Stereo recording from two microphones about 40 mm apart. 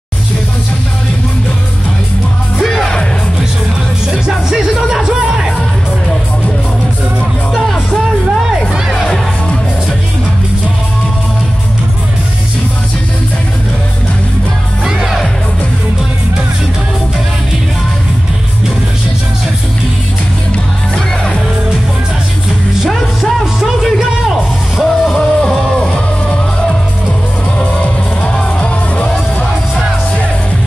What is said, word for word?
神像气势都拿出来，大声来！全场手举高！吼吼吼！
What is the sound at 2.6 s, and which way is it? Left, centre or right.
Music, centre.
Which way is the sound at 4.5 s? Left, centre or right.
Centre.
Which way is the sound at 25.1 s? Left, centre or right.
Centre.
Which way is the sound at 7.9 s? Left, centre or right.
Centre.